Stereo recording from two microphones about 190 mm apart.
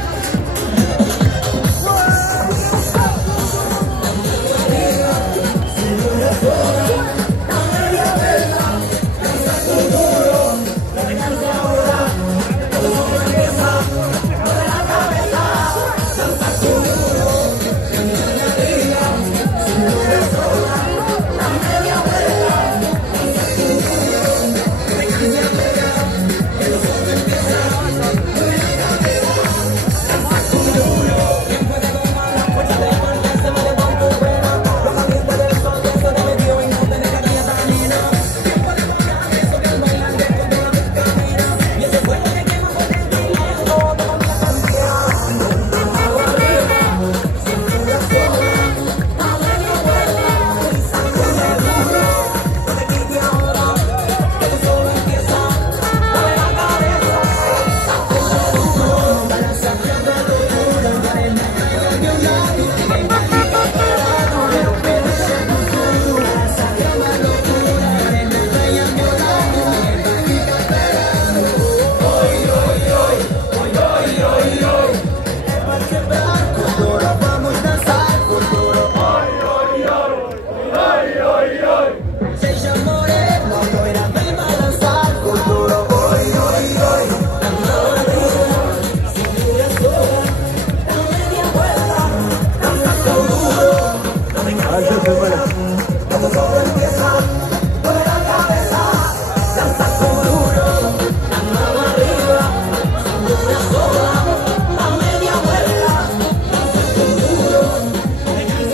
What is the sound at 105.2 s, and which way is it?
Music, centre (ahead or behind).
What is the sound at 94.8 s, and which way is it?
Music, 15° right (ahead or behind).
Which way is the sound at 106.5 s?
35° left (ahead or behind).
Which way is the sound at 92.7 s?
10° left (ahead or behind).